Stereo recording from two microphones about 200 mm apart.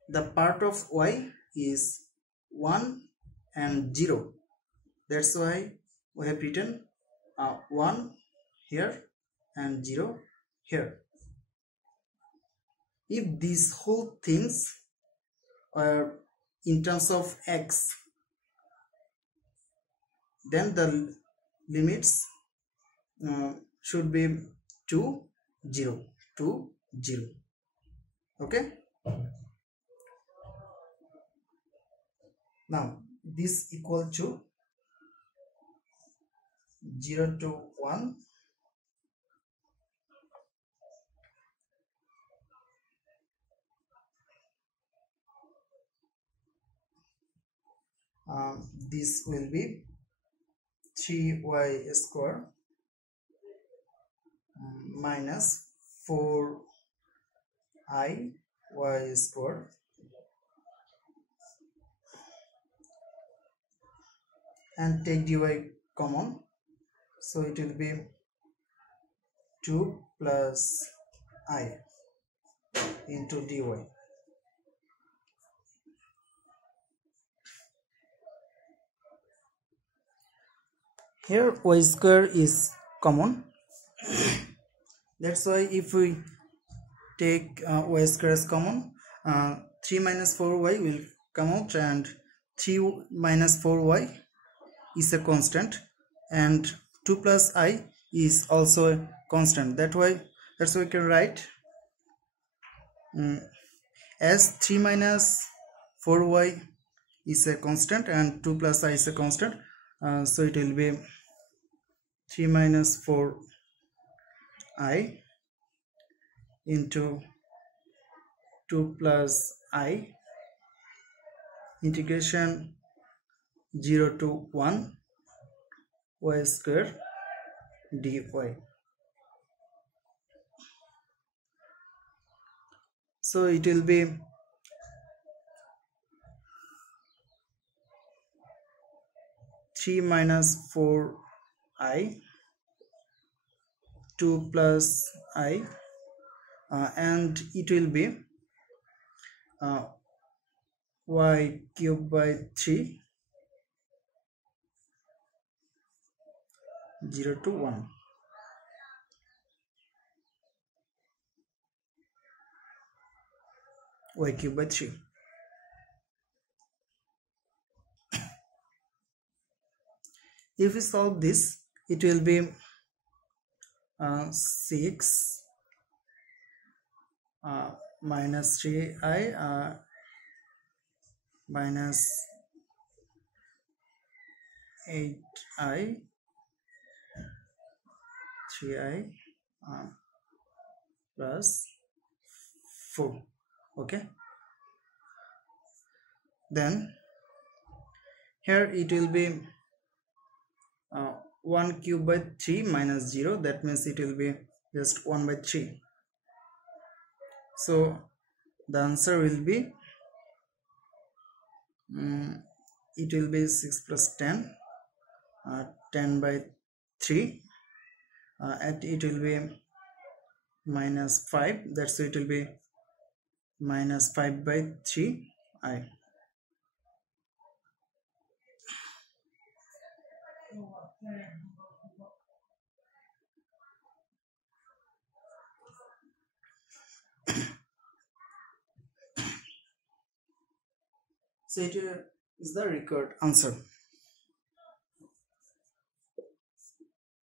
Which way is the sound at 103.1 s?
55° right (ahead or behind).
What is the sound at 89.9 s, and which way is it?
Speech, 50° right (ahead or behind).